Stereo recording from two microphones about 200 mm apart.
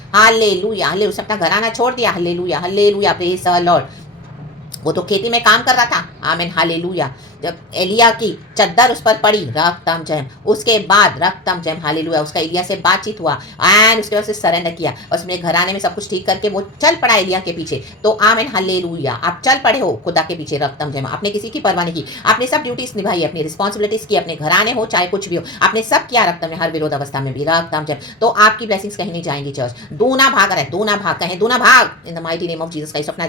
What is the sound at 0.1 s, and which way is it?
A woman's voice, 20° left (ahead or behind).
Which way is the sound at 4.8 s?
20° left (ahead or behind).